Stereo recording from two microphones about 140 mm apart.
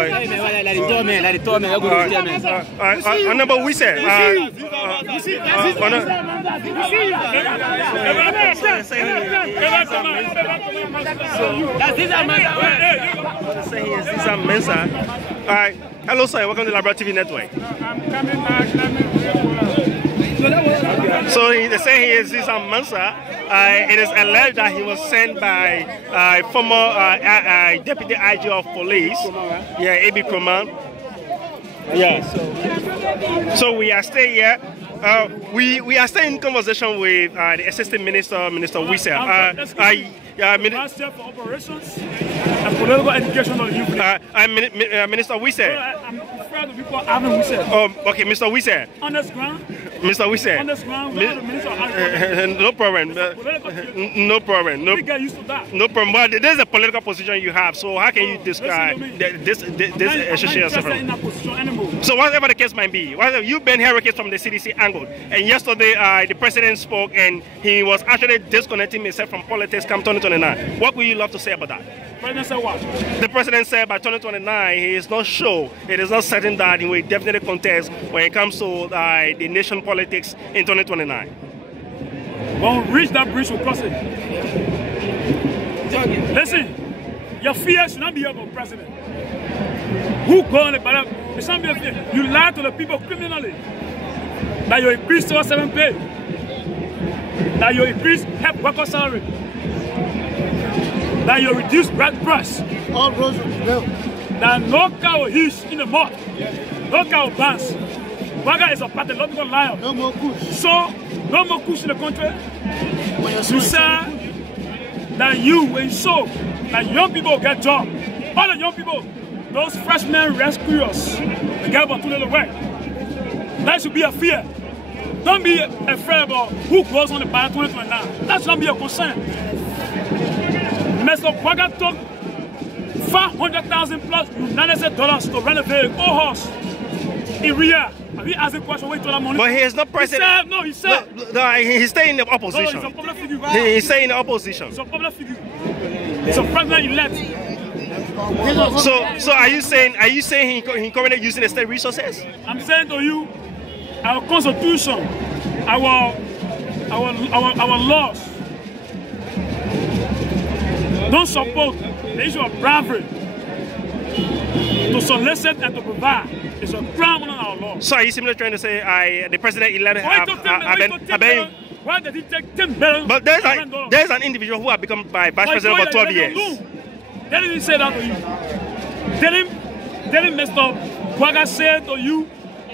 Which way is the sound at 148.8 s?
20° left (ahead or behind).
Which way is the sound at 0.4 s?
70° left (ahead or behind).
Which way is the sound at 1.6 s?
40° left (ahead or behind).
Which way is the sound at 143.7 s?
15° left (ahead or behind).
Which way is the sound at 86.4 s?
15° left (ahead or behind).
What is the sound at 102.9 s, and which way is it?
Speech, 50° left (ahead or behind).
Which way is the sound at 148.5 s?
35° left (ahead or behind).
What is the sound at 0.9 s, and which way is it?
A man's voice, 65° left (ahead or behind).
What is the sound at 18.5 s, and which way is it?
Speech, 15° left (ahead or behind).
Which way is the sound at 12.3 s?
30° left (ahead or behind).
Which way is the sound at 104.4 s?
10° left (ahead or behind).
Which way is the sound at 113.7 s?
15° left (ahead or behind).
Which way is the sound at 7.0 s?
35° left (ahead or behind).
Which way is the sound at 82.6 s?
10° left (ahead or behind).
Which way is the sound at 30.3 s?
20° left (ahead or behind).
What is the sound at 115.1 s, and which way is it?
Speech, 15° left (ahead or behind).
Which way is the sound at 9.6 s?
50° left (ahead or behind).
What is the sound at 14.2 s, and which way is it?
Speech, 15° left (ahead or behind).